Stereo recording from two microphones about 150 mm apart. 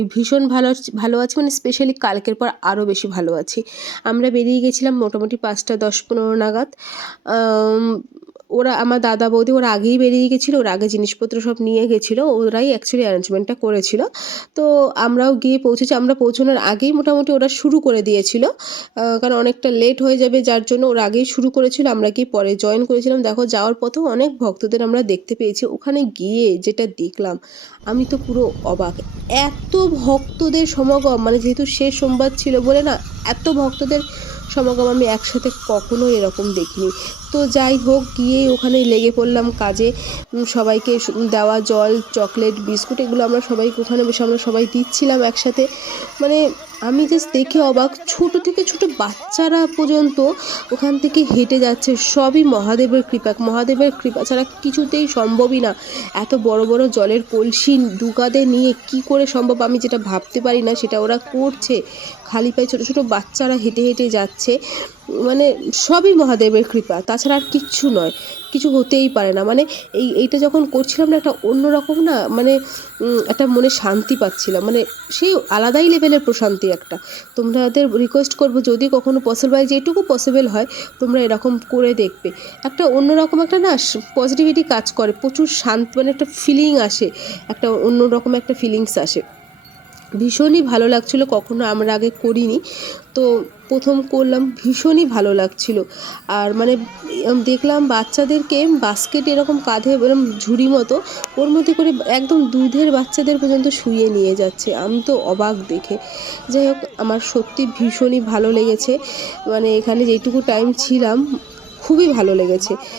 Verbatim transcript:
ভীষণ ভালো ভালো আছি, মানে স্পেশালি কালকের পর আরও বেশি ভালো আছি। আমরা বেরিয়ে গেছিলাম মোটামুটি পাঁচটা দশ পনেরো নাগাদ। ওরা আমার দাদা বৌদি ওরা আগেই বেরিয়ে গেছিলো, ওরা আগে জিনিসপত্র সব নিয়ে গেছিলো, ওরাই অ্যাকচুয়ালি অ্যারেঞ্জমেন্টটা করেছিল। তো আমরাও গিয়ে পৌঁছেছি, আমরা পৌঁছানোর আগেই মোটামুটি ওরা শুরু করে দিয়েছিল, কারণ অনেকটা লেট হয়ে যাবে যার জন্য ওরা আগেই শুরু করেছিল, আমরা গিয়ে পরে জয়েন করেছিলাম। দেখো যাওয়ার পথেও অনেক ভক্তদের আমরা দেখতে পেয়েছি। ওখানে গিয়ে যেটা দেখলাম আমি তো পুরো অবাক, এত ভক্তদের সমাগম, মানে যেহেতু শেষ সোমবার ছিল বলে না, এত ভক্তদের সমাগম আমি একসাথে কখনো এরকম দেখিনি। তো যাই হোক, গিয়ে ওখানে লেগে পড়লাম কাজে, সবাইকে দেওয়া জল চকলেট বিস্কুট এগুলো আমরা সবাই ওখানে বসে আমরা সবাই দিচ্ছিলাম একসাথে। মানে আমি জাস্ট দেখে অবাক, ছোট থেকে ছোট বাচ্চারা পর্যন্ত ওখান থেকে হেঁটে যাচ্ছে, সবই মহাদেবের কৃপা। মহাদেবের কৃপা ছাড়া কিছুতেই সম্ভবই না। এত বড় বড় জলের কলসি দুকাদে নিয়ে কি করে সম্ভব আমি যেটা ভাবতে পারি না, সেটা ওরা করছে। খালি পায়ে ছোটো ছোটো বাচ্চারা হেঁটে হেঁটে যাচ্ছে, মানে সবই মহাদেবের কৃপা, তাছাড়া আর কিচ্ছু নয়, কিছু হতেই পারে না। মানে এই এইটা যখন করছিলাম না, একটা অন্যরকম না, মানে একটা মনে শান্তি পাচ্ছিলাম, মানে সেই আলাদাই লেভেলের প্রশান্তি একটা। তোমাদের রিকোয়েস্ট করবো যদি কখনো পসিবল হয়, যেটুকু পসিবল হয় তোমরা এরকম করে দেখবে, একটা অন্যরকম একটা না পজিটিভিটি কাজ করে, প্রচুর শান্তি, মানে একটা ফিলিং আসে, একটা অন্যরকম একটা ফিলিংস আসে, ভীষণই ভালো লাগছিলো। কখনো আমরা আগে করিনি, তো প্রথম করলাম, ভীষণই ভালো লাগছিল। আর মানে দেখলাম বাচ্চাদেরকে বাস্কেট এরকম কাঁধে এরকম ঝুড়ি মতো ওর মধ্যে করে একদম দুধের বাচ্চাদের পর্যন্ত শুইয়ে নিয়ে যাচ্ছে, আমি তো অবাক দেখে। যাই হোক, আমার সত্যি ভীষণই ভালো লেগেছে, মানে এখানে যেটুকু টাইম ছিলাম খুবই ভালো লেগেছে।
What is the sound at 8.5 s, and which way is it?
Speech, 20° right (ahead or behind).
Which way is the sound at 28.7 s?
30° right (ahead or behind).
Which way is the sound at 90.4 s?
20° right (ahead or behind).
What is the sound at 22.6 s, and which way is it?
Speech, 30° right (ahead or behind).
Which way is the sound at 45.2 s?
30° right (ahead or behind).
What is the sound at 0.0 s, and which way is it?
Speech, 25° right (ahead or behind).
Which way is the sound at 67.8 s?
20° right (ahead or behind).